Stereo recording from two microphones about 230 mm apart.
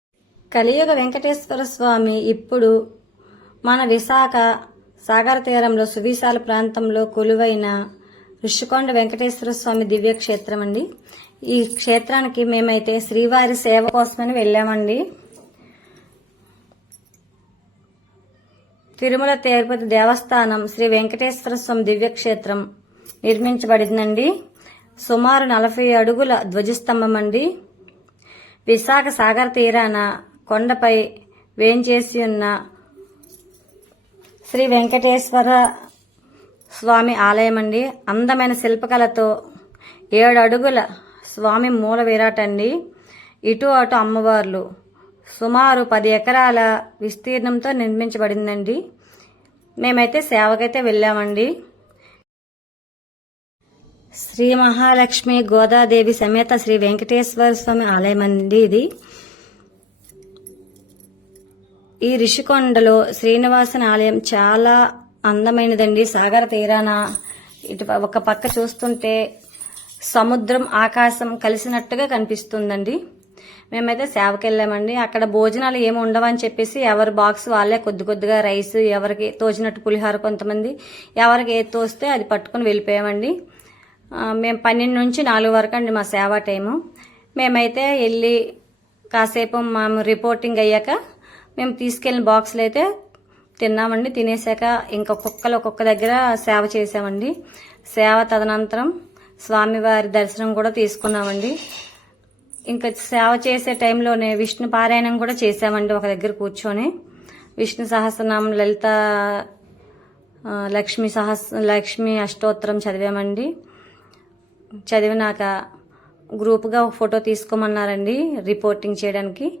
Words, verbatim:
కలియుగ వెంకటేశ్వర స్వామి ఇప్పుడు మన విశాఖ సాగర తీరంలో సువిశాల ప్రాంతంలో కొలువైన ఋషికొండ వెంకటేశ్వర స్వామి దివ్యక్షేత్రం అండి. ఈ క్షేత్రానికి మేమైతే శ్రీవారి సేవ కోసమని వెళ్ళామండి. తిరుమల తిరుపతి దేవస్థానం శ్రీ వెంకటేశ్వర స్వామి దివ్యక్షేత్రం నిర్మించబడిందండి. సుమారు నలభై అడుగుల ధ్వజస్తంభం అండి. విశాఖ సాగర తీరాన కొండపై వేంచేసి ఉన్న శ్రీ వెంకటేశ్వర స్వామి ఆలయం అండి. అందమైన శిల్పకళతో ఏడు అడుగుల స్వామి మూల విరాటండి. ఇటు అటు అమ్మవార్లు సుమారు పది ఎకరాల విస్తీర్ణంతో నిర్మించబడిందండి. మేమైతే సేవకైతే వెళ్ళామండి. శ్రీ మహాలక్ష్మి గోదాదేవి సమేత శ్రీ వెంకటేశ్వర స్వామి ఆలయం అండి ఇది. ఈ ఋషికొండలో శ్రీనివాసన్ ఆలయం చాలా అందమైనదండి. సాగర తీరాన ఇటు ఒక పక్క చూస్తుంటే సముద్రం ఆకాశం కలిసినట్టుగా కనిపిస్తుందండి. మేమైతే సేవకి వెళ్ళామండి. అక్కడ భోజనాలు ఏమి ఉండవని చెప్పేసి ఎవరి బాక్స్ వాళ్ళే కొద్ది కొద్దిగా రైస్, ఎవరికి తోచినట్టు పులిహోర, కొంతమంది ఎవరికి ఏది తోస్తే అది పట్టుకుని వెళ్ళిపోయామండి. మేము పన్నెండు నుంచి నాలుగు వరకు అండి మా సేవా టైము. మేమైతే వెళ్ళి కాసేపు మేము రిపోర్టింగ్ అయ్యాక మేము తీసుకెళ్ళిన బాక్సులు అయితే తిన్నామండి. తినేసాక ఇంకా ఒక్కొక్కరు ఒక్కొక్క దగ్గర సేవ చేసామండి. సేవ తదనంతరం స్వామివారి దర్శనం కూడా తీసుకున్నామండి. ఇంకా సేవ చేసే టైంలోనే విష్ణు పారాయణం కూడా చేసామండి. ఒక దగ్గర కూర్చొని విష్ణు సహస్రనామం, లలిత లక్ష్మి సహస్ర లక్ష్మి అష్టోత్తరం చదివామండి. చదివినాక గ్రూప్గా ఒక ఫోటో తీసుకోమన్నారండి రిపోర్టింగ్ చేయడానికి.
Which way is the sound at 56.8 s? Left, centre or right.
Left.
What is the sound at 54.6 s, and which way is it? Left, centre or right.
Speech, left.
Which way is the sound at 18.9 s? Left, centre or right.
Centre.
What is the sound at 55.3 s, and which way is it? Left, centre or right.
Mantra, left.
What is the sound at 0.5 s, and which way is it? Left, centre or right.
A woman's voice, centre.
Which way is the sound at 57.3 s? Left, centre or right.
Left.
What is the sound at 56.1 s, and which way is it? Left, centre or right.
Speech, left.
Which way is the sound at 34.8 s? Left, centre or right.
Left.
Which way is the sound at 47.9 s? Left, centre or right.
Centre.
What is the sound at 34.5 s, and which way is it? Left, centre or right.
Speech, centre.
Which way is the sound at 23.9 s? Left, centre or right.
Centre.